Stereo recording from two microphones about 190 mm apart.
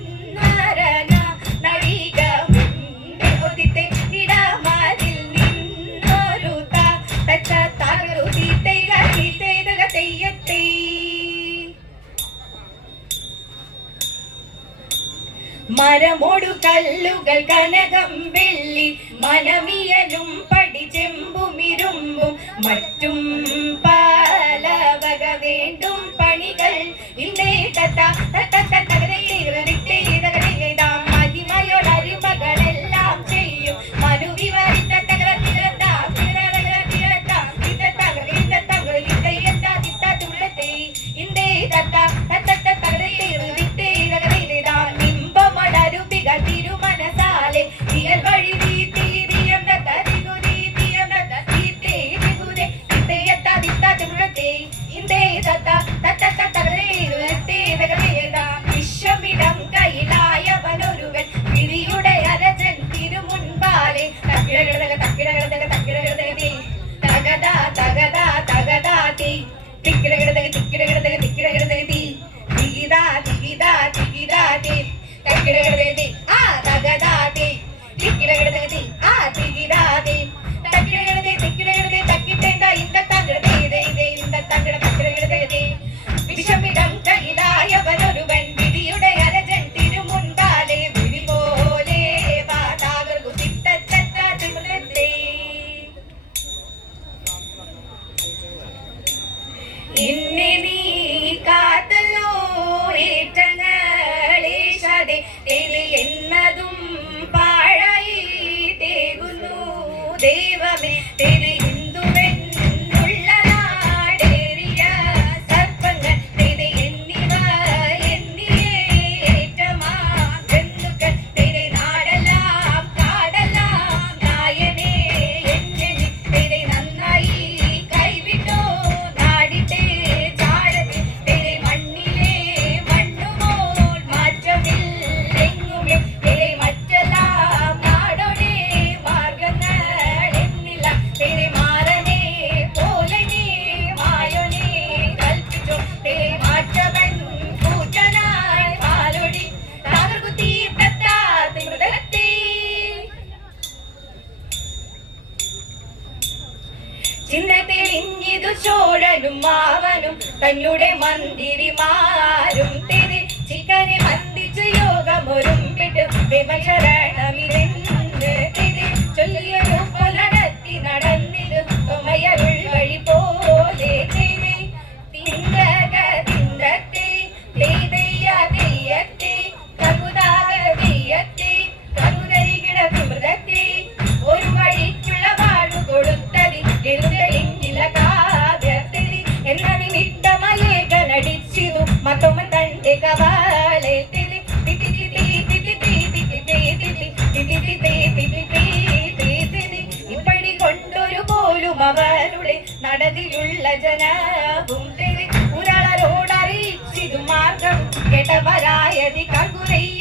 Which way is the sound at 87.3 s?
40° right (ahead or behind).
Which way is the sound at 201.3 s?
35° right (ahead or behind).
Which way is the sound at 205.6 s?
40° right (ahead or behind).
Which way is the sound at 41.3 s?
40° right (ahead or behind).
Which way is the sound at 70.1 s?
40° right (ahead or behind).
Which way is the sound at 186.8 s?
35° right (ahead or behind).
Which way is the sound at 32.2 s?
40° right (ahead or behind).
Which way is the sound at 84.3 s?
40° right (ahead or behind).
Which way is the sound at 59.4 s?
40° right (ahead or behind).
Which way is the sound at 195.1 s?
35° right (ahead or behind).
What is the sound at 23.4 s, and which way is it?
Music, 40° right (ahead or behind).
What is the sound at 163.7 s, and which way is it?
Music, 35° right (ahead or behind).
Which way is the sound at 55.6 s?
40° right (ahead or behind).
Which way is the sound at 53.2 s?
40° right (ahead or behind).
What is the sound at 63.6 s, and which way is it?
Music, 40° right (ahead or behind).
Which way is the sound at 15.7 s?
45° right (ahead or behind).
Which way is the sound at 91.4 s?
50° right (ahead or behind).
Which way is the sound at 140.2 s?
35° right (ahead or behind).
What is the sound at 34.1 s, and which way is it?
Music, 40° right (ahead or behind).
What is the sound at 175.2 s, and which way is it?
Music, 35° right (ahead or behind).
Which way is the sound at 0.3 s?
40° right (ahead or behind).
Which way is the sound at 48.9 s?
40° right (ahead or behind).